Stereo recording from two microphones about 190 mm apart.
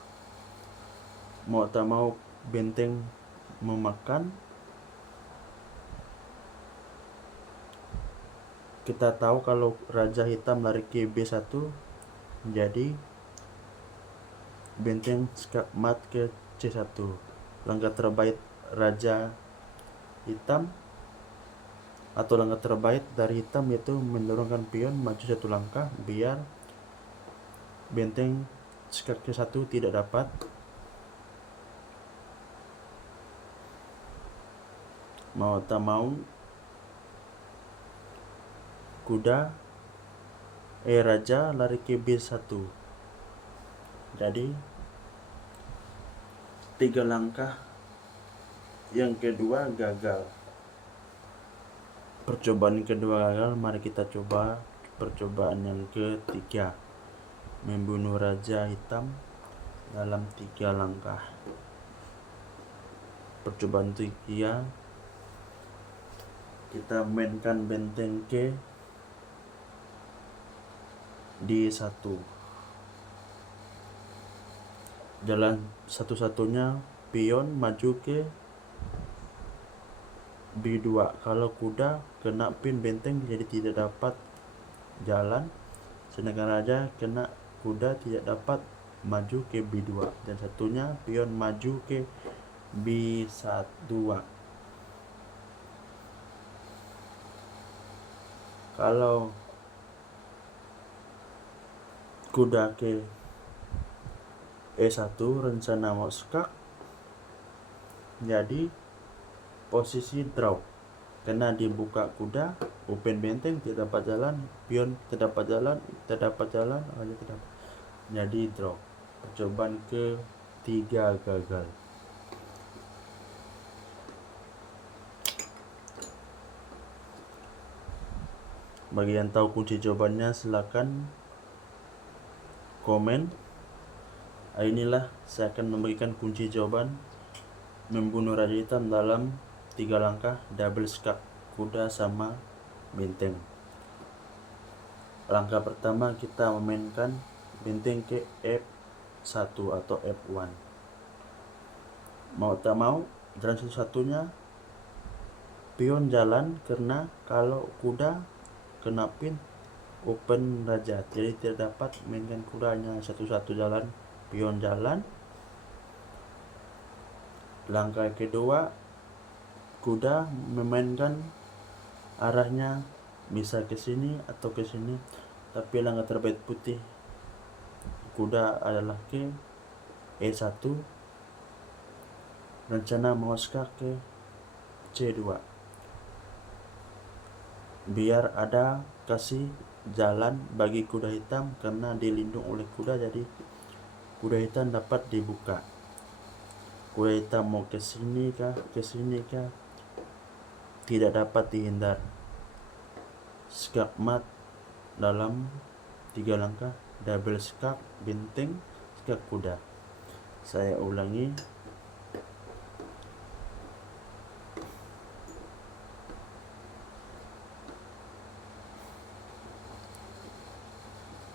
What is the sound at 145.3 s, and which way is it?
Speech, 25° right (ahead or behind).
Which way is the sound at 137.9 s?
35° right (ahead or behind).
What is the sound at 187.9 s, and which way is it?
A man's voice, 30° right (ahead or behind).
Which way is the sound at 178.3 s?
35° right (ahead or behind).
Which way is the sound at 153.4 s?
30° right (ahead or behind).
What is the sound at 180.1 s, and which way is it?
Speech, 30° right (ahead or behind).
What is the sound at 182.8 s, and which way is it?
A man's voice, 35° right (ahead or behind).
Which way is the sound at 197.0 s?
40° right (ahead or behind).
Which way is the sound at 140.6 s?
35° right (ahead or behind).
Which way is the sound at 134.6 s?
30° right (ahead or behind).